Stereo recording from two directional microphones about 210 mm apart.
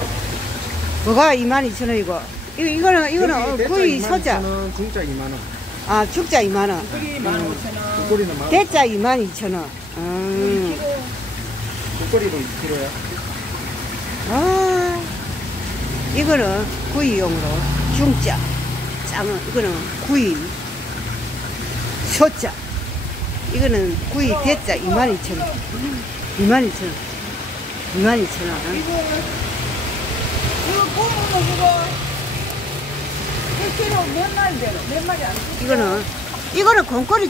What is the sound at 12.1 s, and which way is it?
Speech, 50° right (ahead or behind).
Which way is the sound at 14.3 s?
Centre (ahead or behind).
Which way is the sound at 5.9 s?
Centre (ahead or behind).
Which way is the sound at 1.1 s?
Centre (ahead or behind).